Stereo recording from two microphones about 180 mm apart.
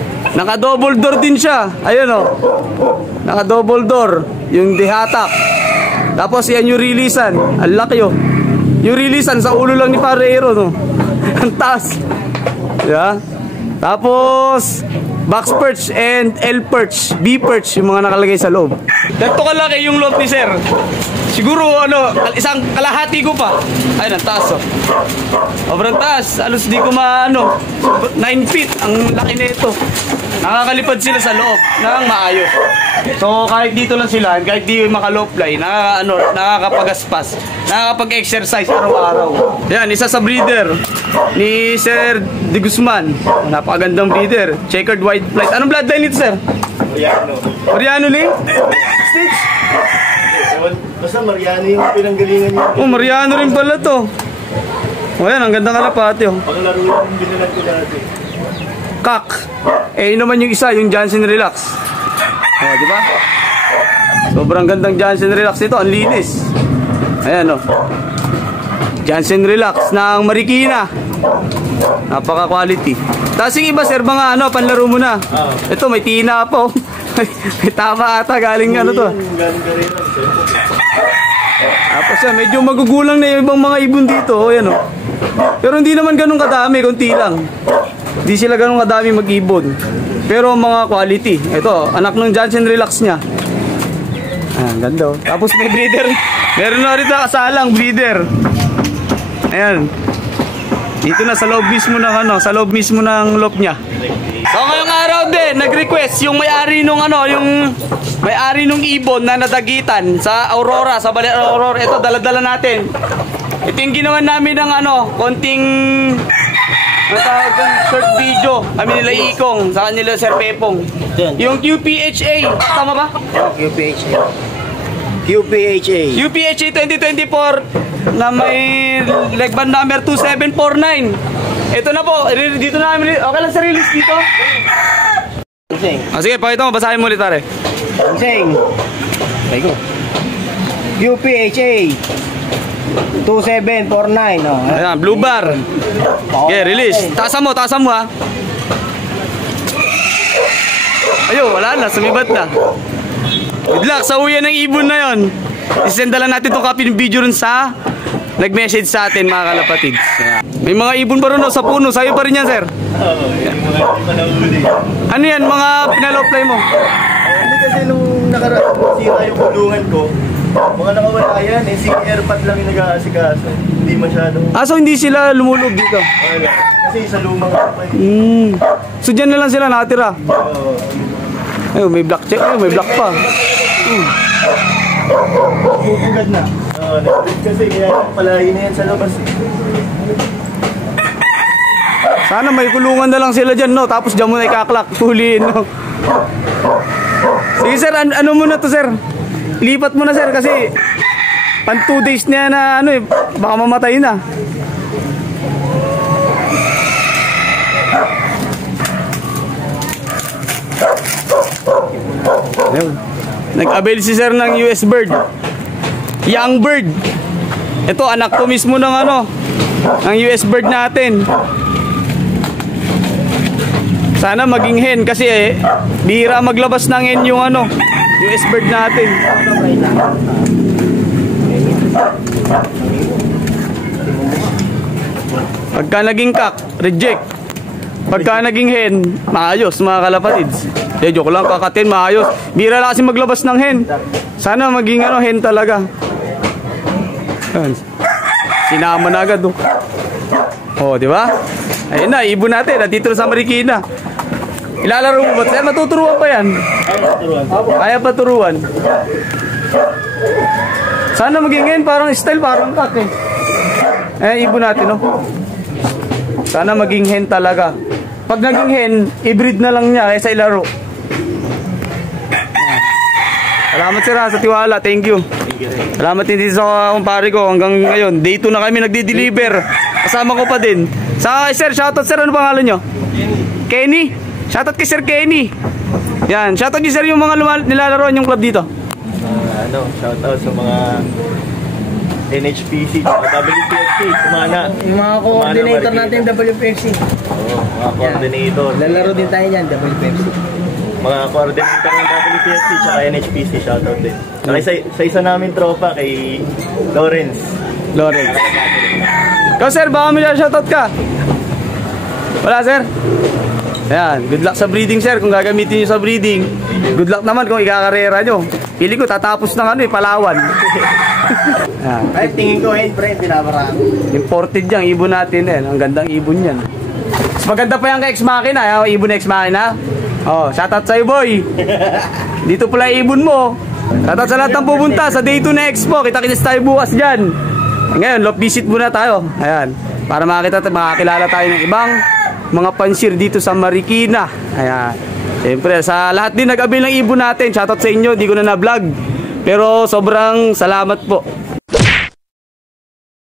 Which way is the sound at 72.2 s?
5° right (ahead or behind).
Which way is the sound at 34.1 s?
Centre (ahead or behind).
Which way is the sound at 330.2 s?
Centre (ahead or behind).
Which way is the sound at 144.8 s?
5° right (ahead or behind).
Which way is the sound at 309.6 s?
Centre (ahead or behind).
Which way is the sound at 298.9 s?
60° left (ahead or behind).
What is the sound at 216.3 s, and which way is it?
A man's voice, 5° right (ahead or behind).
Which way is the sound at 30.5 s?
Centre (ahead or behind).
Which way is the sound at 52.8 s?
5° left (ahead or behind).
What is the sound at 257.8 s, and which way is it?
Speech, centre (ahead or behind).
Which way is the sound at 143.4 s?
45° left (ahead or behind).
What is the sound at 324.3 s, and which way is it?
Speech, 5° left (ahead or behind).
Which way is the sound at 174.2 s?
Centre (ahead or behind).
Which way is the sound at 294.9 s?
60° left (ahead or behind).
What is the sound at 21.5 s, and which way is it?
A man's voice, centre (ahead or behind).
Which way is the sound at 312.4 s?
Centre (ahead or behind).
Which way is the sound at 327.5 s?
10° left (ahead or behind).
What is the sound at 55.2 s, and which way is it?
Speech, centre (ahead or behind).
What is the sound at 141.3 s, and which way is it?
Speech, 55° left (ahead or behind).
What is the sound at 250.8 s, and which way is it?
Speech, centre (ahead or behind).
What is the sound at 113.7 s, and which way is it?
A man's voice, 5° right (ahead or behind).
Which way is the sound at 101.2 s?
5° left (ahead or behind).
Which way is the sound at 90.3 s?
Centre (ahead or behind).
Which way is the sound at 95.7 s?
Centre (ahead or behind).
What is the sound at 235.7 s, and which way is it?
Speech, centre (ahead or behind).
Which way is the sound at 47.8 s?
5° left (ahead or behind).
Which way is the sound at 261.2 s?
5° left (ahead or behind).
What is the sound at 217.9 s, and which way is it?
A man's voice, centre (ahead or behind).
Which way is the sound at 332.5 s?
5° left (ahead or behind).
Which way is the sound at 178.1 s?
5° left (ahead or behind).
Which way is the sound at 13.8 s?
Centre (ahead or behind).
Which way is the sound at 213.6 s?
Centre (ahead or behind).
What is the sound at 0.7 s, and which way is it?
A man's voice, centre (ahead or behind).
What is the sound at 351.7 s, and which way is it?
Whack, centre (ahead or behind).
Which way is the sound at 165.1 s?
Centre (ahead or behind).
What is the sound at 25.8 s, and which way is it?
A man's voice, 5° right (ahead or behind).